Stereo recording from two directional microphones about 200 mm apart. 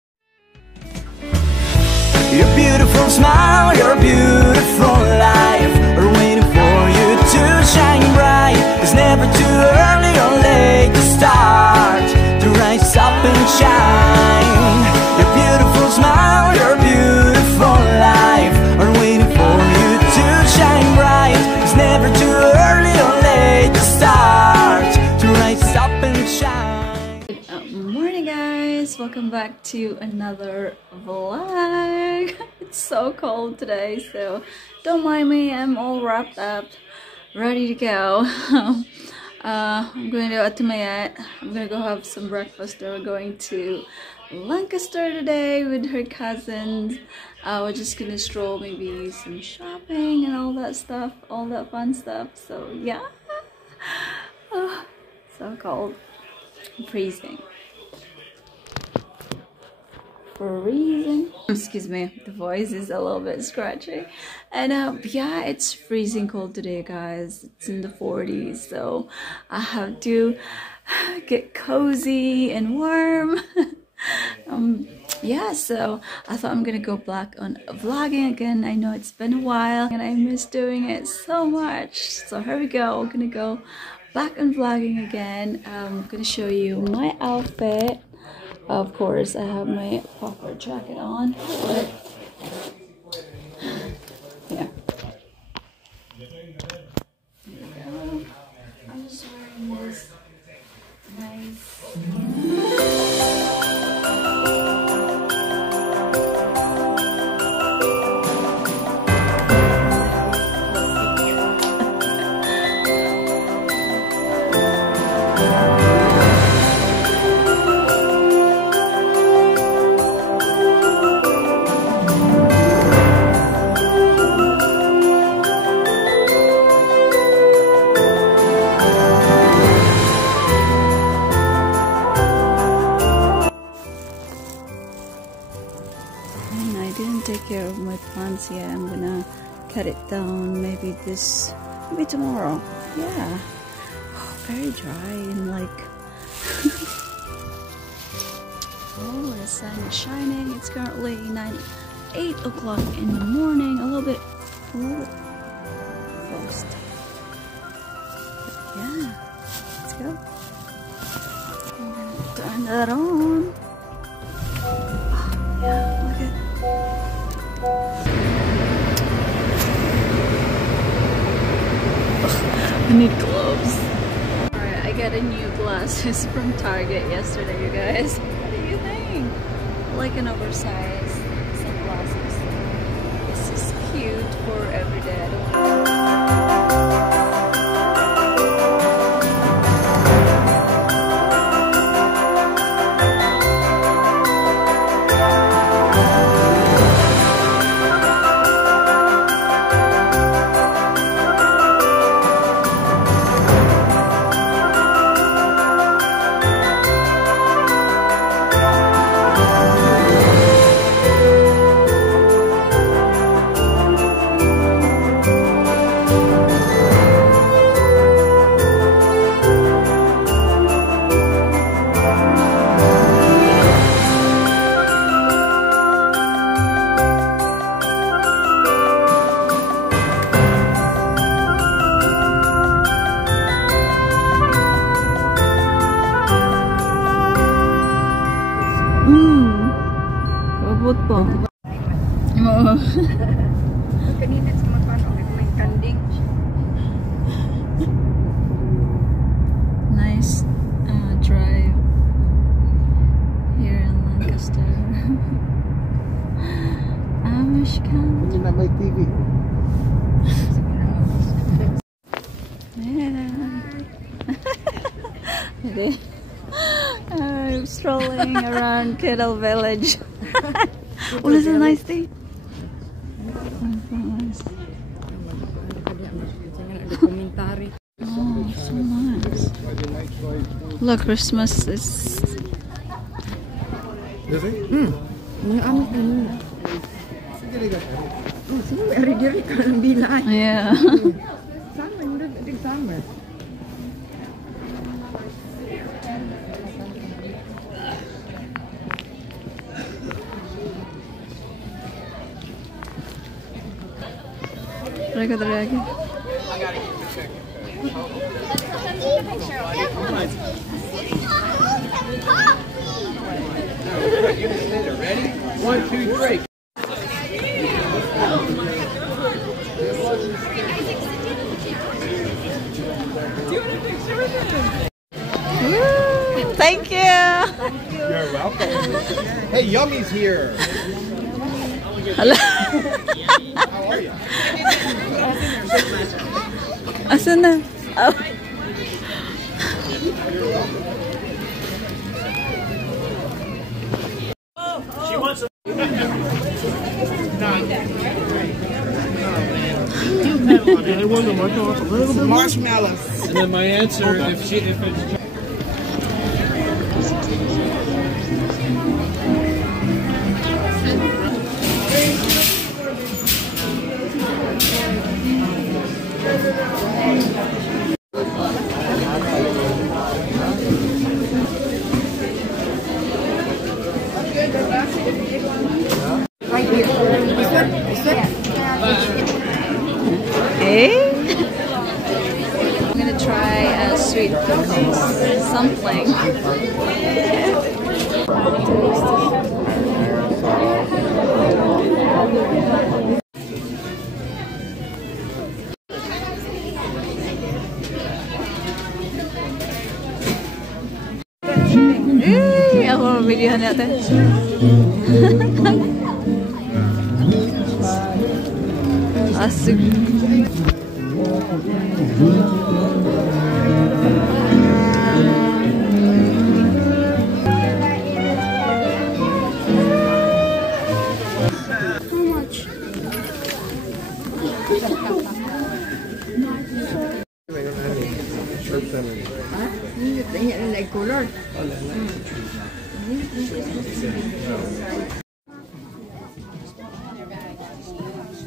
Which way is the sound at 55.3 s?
10° right (ahead or behind).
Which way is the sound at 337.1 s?
Centre (ahead or behind).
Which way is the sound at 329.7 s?
40° right (ahead or behind).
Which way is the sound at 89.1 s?
Centre (ahead or behind).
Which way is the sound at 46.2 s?
Centre (ahead or behind).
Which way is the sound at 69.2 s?
5° right (ahead or behind).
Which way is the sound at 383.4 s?
Centre (ahead or behind).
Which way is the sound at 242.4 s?
Centre (ahead or behind).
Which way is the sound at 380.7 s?
Centre (ahead or behind).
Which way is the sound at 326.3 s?
Centre (ahead or behind).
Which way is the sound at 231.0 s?
Centre (ahead or behind).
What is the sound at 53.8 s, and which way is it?
Gasp, centre (ahead or behind).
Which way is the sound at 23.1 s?
Centre (ahead or behind).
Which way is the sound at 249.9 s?
5° left (ahead or behind).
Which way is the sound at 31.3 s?
Centre (ahead or behind).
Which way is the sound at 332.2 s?
Centre (ahead or behind).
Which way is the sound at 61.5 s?
Centre (ahead or behind).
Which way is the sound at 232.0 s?
Centre (ahead or behind).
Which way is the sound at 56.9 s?
Centre (ahead or behind).